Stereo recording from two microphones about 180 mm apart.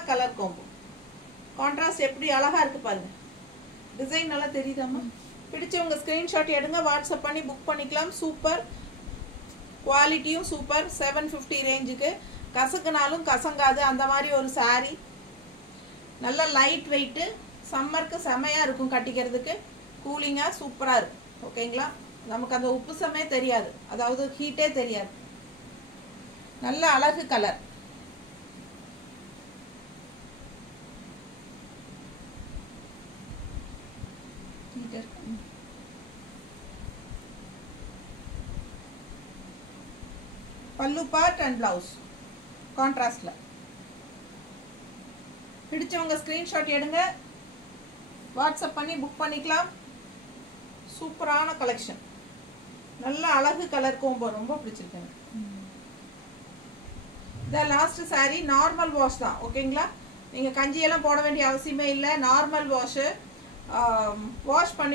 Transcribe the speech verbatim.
colour combo contrast எப்படி அழகா இருக்கு பாருங்க டிசைன் நல்லா தெரியுதாமா பிடிச்சவங்க ஸ்கிரீன்ஷாட் எடுங்க வாட்ஸ்அப் பண்ணி புக் பண்ணிக்கலாம் சூப்பர் குவாலிட்டியும் சூப்பர் seven fifty ரேஞ்சுக்கு கசக்குனாலும் கசங்காது அந்த மாதிரி ஒரு saree நல்ல லைட் வெயிட் சம்மருக்கு செமையா இருக்கும் கட்டிக்கிறதுக்கு கூலிங்கா சூப்பரா இருக்கு ஓகேங்களா நமக்கு அந்த உப்புசமே தெரியாது அதாவது ஹீட்டே தெரியாது நல்ல அழகு colour pallu part and blouse contrast ல பிடிச்சவங்க ஸ்கிரீன்ஷாட் எடுங்க வாட்ஸ்அப் பண்ணி புக் பண்ணிக்கலாம் சூப்பரான கலெக்ஷன் நல்ல அழகு கலர் கோம்போ ரொம்ப பிடிச்சிருக்கு இந்த லாஸ்ட் saree நார்மல் வாஷ் தான் ஓகேங்களா நீங்க கஞ்சி எல்லாம் போட வேண்டிய அவசியமே இல்ல நார்மல் வாஷ் வாஷ் பண்ணி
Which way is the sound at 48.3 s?
15° left (ahead or behind).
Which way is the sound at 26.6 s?
20° left (ahead or behind).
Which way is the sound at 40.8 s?
20° left (ahead or behind).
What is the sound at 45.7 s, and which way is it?
A woman's voice, 20° left (ahead or behind).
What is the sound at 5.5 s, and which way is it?
A woman's voice, 20° left (ahead or behind).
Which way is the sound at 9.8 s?
25° left (ahead or behind).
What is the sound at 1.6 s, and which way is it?
A woman's voice, 15° left (ahead or behind).